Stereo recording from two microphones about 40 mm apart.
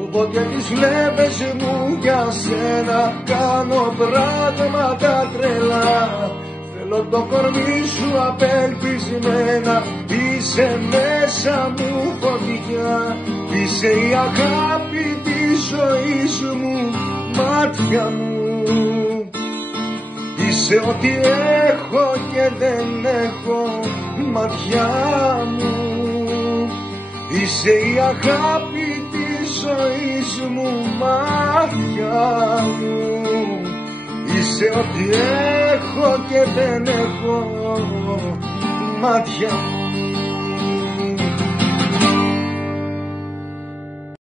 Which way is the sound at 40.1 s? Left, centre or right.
Right.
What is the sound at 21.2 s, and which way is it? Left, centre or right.
Music, right.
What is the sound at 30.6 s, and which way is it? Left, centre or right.
Music, right.